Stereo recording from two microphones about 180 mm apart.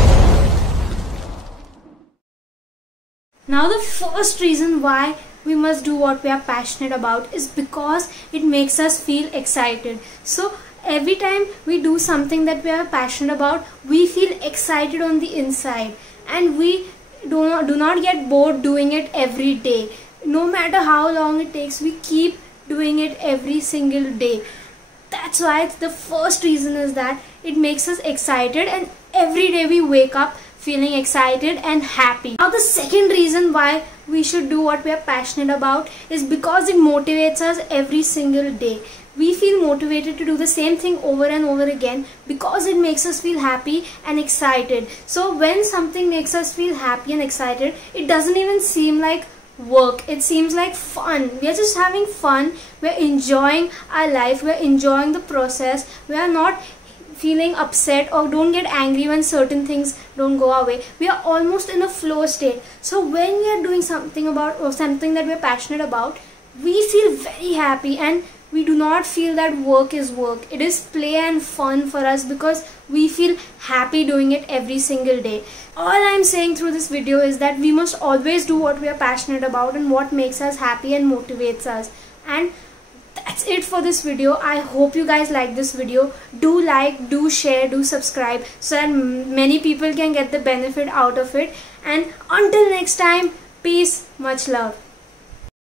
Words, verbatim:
Now the first reason why we must do what we are passionate about is because it makes us feel excited. So every time we do something that we are passionate about, we feel excited on the inside, and we do not, do not get bored doing it every day. No matter how long it takes, we keep doing it every single day. That's why the first reason is that it makes us excited, and every day we wake up feeling excited and happy. Now the second reason why we should do what we are passionate about is because it motivates us every single day. We feel motivated to do the same thing over and over again because it makes us feel happy and excited. So when something makes us feel happy and excited, it doesn't even seem like work. It seems like fun. We are just having fun. We are enjoying our life. We are enjoying the process. We are not feeling upset or don't get angry when certain things don't go our way. We are almost in a flow state. So when we are doing something about or something that we are passionate about, we feel very happy, and we do not feel that work is work. It is play and fun for us because we feel happy doing it every single day. All I am saying through this video is that we must always do what we are passionate about and what makes us happy and motivates us. And that's it for this video. I hope you guys like this video. Do like, do share, do subscribe so that many people can get the benefit out of it. And until next time, peace, much love.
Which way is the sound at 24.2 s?
Centre (ahead or behind).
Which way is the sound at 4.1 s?
5° left (ahead or behind).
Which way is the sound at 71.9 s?
5° left (ahead or behind).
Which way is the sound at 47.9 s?
10° left (ahead or behind).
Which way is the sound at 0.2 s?
Centre (ahead or behind).